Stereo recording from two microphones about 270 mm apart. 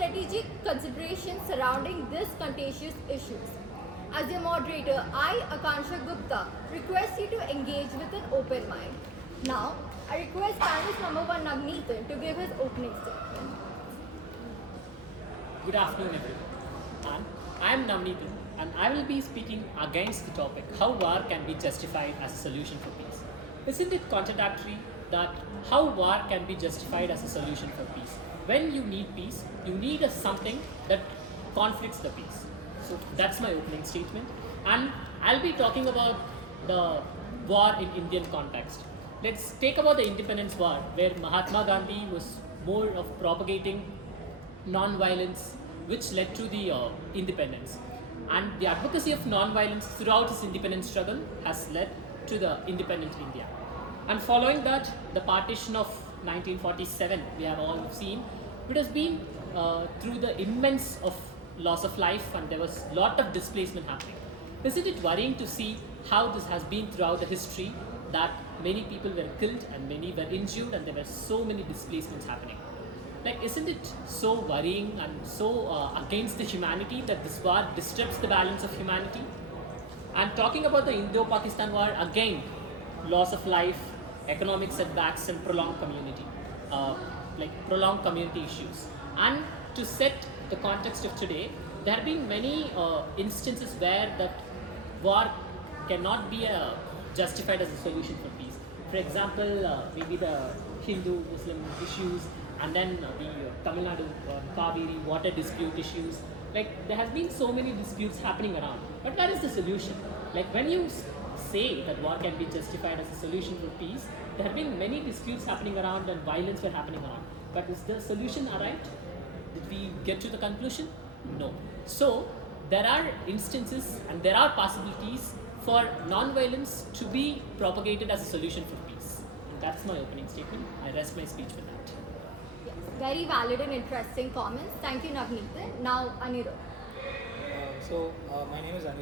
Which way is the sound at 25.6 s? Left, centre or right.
Right.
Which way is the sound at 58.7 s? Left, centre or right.
Right.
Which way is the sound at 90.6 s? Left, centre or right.
Right.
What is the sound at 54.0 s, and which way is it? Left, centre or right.
A woman's voice, right.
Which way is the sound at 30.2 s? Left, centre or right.
Right.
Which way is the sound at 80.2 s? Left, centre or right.
Right.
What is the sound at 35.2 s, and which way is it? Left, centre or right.
A woman's voice, right.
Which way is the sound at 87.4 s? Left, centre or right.
Right.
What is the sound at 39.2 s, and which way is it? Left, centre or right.
A woman's voice, right.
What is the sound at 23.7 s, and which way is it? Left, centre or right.
A woman's voice, right.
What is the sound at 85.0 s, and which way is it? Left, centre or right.
A woman's voice, right.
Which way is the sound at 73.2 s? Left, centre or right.
Right.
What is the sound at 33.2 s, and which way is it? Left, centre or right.
A woman's voice, right.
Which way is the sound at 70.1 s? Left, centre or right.
Right.